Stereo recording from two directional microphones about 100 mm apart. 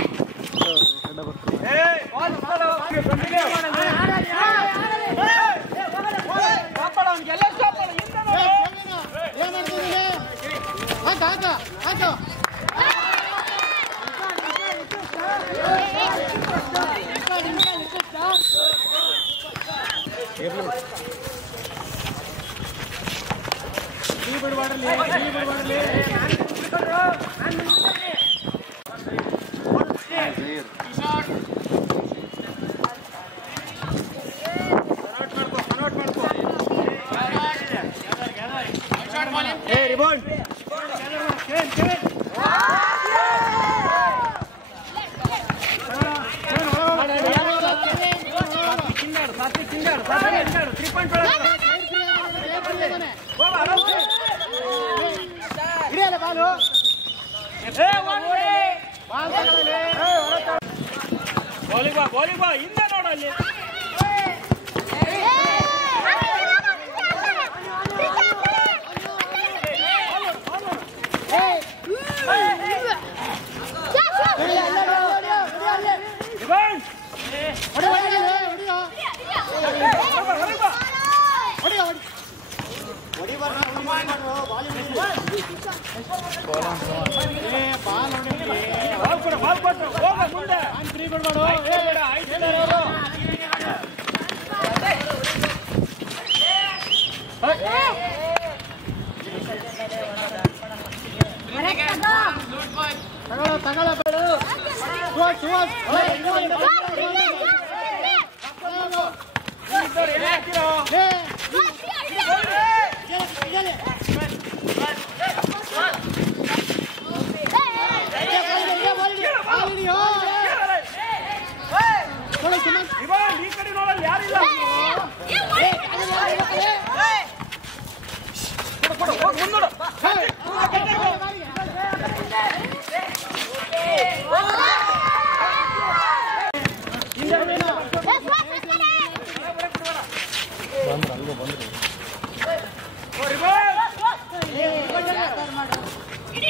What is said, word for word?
Hey,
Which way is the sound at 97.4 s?
30° right (ahead or behind).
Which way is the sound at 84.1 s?
40° left (ahead or behind).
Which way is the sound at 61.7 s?
45° right (ahead or behind).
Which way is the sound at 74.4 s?
45° left (ahead or behind).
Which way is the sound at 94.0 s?
10° left (ahead or behind).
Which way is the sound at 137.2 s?
20° left (ahead or behind).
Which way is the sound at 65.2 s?
40° right (ahead or behind).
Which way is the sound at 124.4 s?
40° right (ahead or behind).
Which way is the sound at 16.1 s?
40° left (ahead or behind).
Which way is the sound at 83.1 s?
45° left (ahead or behind).